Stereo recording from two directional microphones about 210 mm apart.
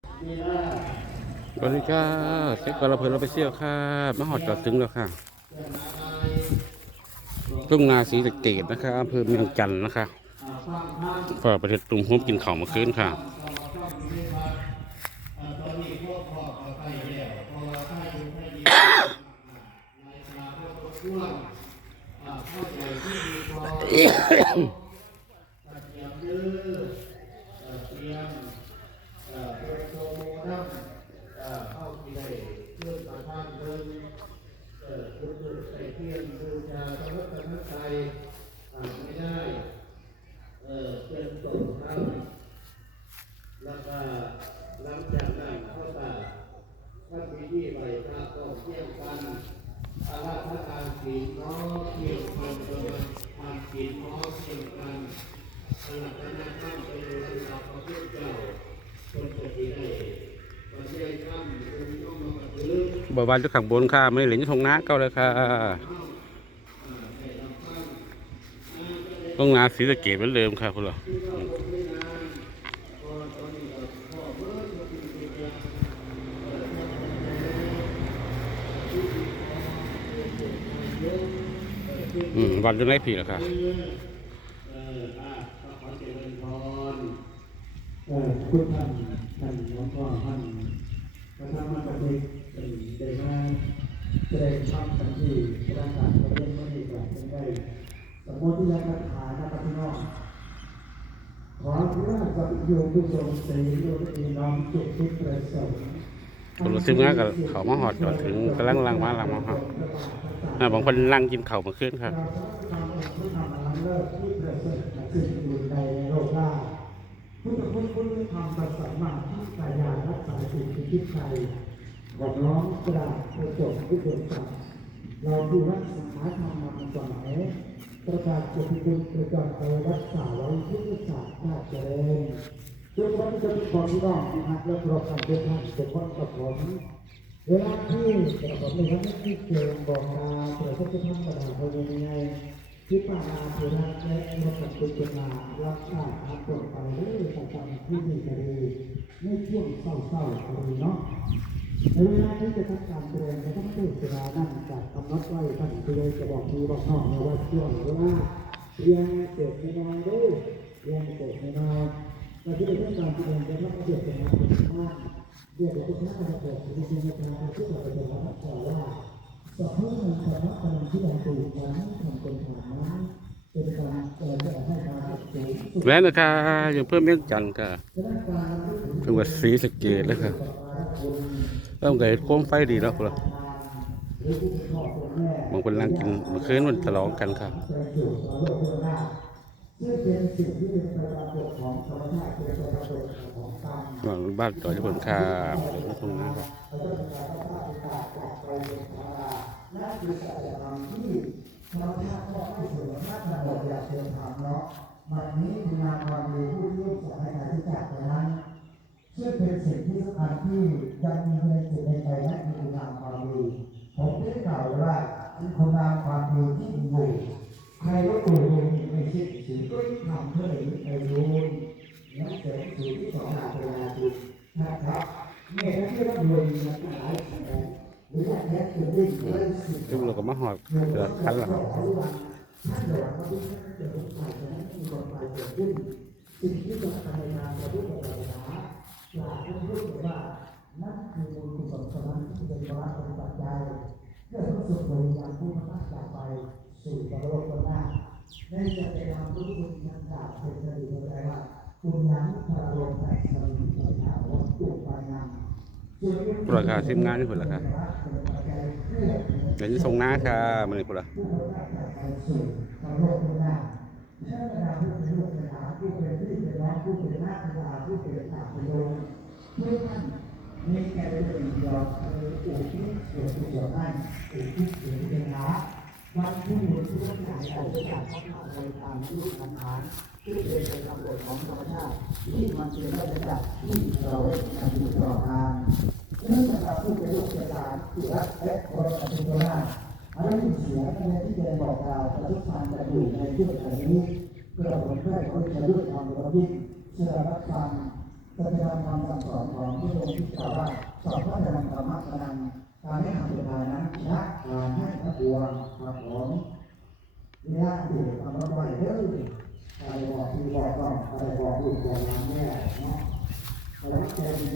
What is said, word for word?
สวัสดีค่ะเซ็กกอลเพลินเราไปเที่ยวค่ะมาหอดจอดถึงแล้วค่ะทุ่งนาศรีสะเกษนะคะอำเภอเมืองจันทร์นะคะฝากประเทศตุ่มหุ้มกินข้าวมาคืนค่ะแล้วก็หลังจากนั้นเขาจะท่านวิธีใบพระก็เที่ยงกันอาราธนาศีลน้อเที่ยงกันประมาณทานศีลน้อเที่ยงกันหลังจากนั้นท่านไปดูลำดับพระพุทธเจ้าคนปฏิได้ตอนนี้ท่านคุณต้องมาปฏิบัติบ่าวบ้านจุดขังบนค่ะไม่เหลือทงน้าเก่าเลยค่ะต้องนาศรีสะเกษเหมือนเดิมค่ะคุณหรออืมวันจะได้ผีแล้วค่ะคุณท่านท่านหลวงพ่อท่านพระธรรมกถิตได้มาแสดงธรรมทันทีประกาศประเด็นไม่ได้กล่าวเป็นได้สมมติที่คาถาหน้าพระพี่น้องขอพระสัพโยกุศลเสรีโลกีน้อมจุดทุกประสงค์คนรู้สึกง่ายกับเขามาหอดจอดถึงกำลังลังมาลังมาครับบางคนลังกินเข่ามาขึ้นครับพุทธคุณคุณธรรมประสมาที่กายารักษาสิ่งที่คิดใจบอกร้องกระดาษกระจกผู้เกิดจากเราดูรักษาธรรมมาสมัยประกาศเกียรติคุณประจำไปรักษาไว้ที่ศาสตร์ชาติเจริญจนวันจะเป็นของที่น้องที่หักและปลอบกันเป็นทางเป็นคนกับผมเวลาที่กระผมในทั้งที่เจริญบอกตาเกิดก็จะทำกระดาษพยังไงที่ป่านาเถื่อนและระบบกุศลนารักษาอาปดไปเรื่อยประจำที่ดีกันเลยไม่ช่วงเศร้าๆอะไรเนาะในเวลาที่จะทำการเรียนจะต้องพูดเวลานั่งจากกำหนดไว้ท่านที่เลยจะบอกทีบอกน้องว่าช่วงเวลา yangเจ็บไม่น้อยด้วยยังเจ็บไม่น้อยเราจะได้ต้องการที่จะจะต้องเดือดร้อนมากเดือดร้อนมากเราเกิดในสิ่งที่เราที่เราจะรับแต่ว่าสอบให้มันสามารถทำที่เราถูกนั้นทำเป็นฐานนั้นเป็นการเอ่อจะให้การสูงแม้นะคะยังเพิ่มเลี้ยงจันทร์ค่ะจังหวัดศรีสะเกษแล้วค่ะต้องเกิดโค้งไฟดีแล้วครับบางคนนั่งกินเมื่อคืนมันฉลองกันค่ะบ้านต่อที่ผมค่ะตรงนี้ครับวันนี้คุณงามความดีผู้ที่สอนให้การที่จัดนั้นซึ่งเป็นสิ่งที่สำคัญที่ยังมีในจิตในใจและมีคุณงามความดีผมได้กล่าวว่าคุณงามความดีที่มีอยู่ใครก็ปลูกไม่คิดสิ่งก็ทำเพื่อให้ไปรู้และเสริมสิ่งที่สอนหลักเวลาจิตนะครับเมื่อที่เราดูมันหลายหรือว่าแค่ตัวดิ้นเลยจุ่มเราก็มาหอดเกิดขั้นหลังท่านบอกว่าที่ท่านเกิดขึ้นไปนั้นมีกฎหมายเกิดขึ้นสิ่งที่ต้องการในการประพฤติปฏิบัติหลักท่านพูดว่านั่นคือบุญกุศลสนั้นที่เป็นพระเป็นปัจจัยเพื่อทุกสุขโดยการผู้พัฒนาไปสู่ปรโลกหน้าได้จะเป็นการรู้สึกยังกล่าวเป็นคดีอะไรว่าคุณยังพระโลกแต่สมิทนาวัตถุภายในประกาศทีมงานนี่คนละค่ะเดี๋ยวจะส่งหน้าค่ะมันนี่คนละมีแก่เป็นสิ่งยอดคืออุทิศส่วนกุศลให้อุทิศส่วนเป็นหาวันที่บุญที่ต้องการเอาไปจากพระธาตุในตามยุคขันธ์ที่เป็นไปตามกฎของธรรมชาติที่มันเป็นได้จากที่เราทำอยู่ตลอดกาลเนื่องจากผู้เป็นลูกเป็นหลานที่รักและเคารพเป็นตัวหน้าอะไรที่เสียในที่จะบอกกล่าวประทุกความจะอยู่ในยุคแห่งนี้เพื่อผลแพร่คนจะด้วยความระลึกเชื่อรับฟังจะเป็นความสั่งสอนของที่องค์ที่กล่าวว่าสอบพระธรรมธรรมะนันการให้ทำสุดท้ายนั้นชักการให้พระบวงพระผลเนี่ยอยู่ทำมาไว้เด้ออะไรบอกที่บอกต้องอะไรบอกลูกบอกน้ำแม่เนาะแล้ว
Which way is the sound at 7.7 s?
25° right (ahead or behind).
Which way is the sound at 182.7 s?
Centre (ahead or behind).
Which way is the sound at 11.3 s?
20° right (ahead or behind).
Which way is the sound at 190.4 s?
25° left (ahead or behind).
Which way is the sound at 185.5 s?
5° right (ahead or behind).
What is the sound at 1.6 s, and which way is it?
Speech, 15° right (ahead or behind).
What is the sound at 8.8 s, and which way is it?
Speech, 5° left (ahead or behind).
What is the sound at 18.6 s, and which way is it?
Cough, 5° left (ahead or behind).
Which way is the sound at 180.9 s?
20° right (ahead or behind).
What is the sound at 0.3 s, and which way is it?
Speech, 25° left (ahead or behind).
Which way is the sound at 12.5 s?
Centre (ahead or behind).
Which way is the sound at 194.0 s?
10° right (ahead or behind).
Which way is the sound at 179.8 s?
15° right (ahead or behind).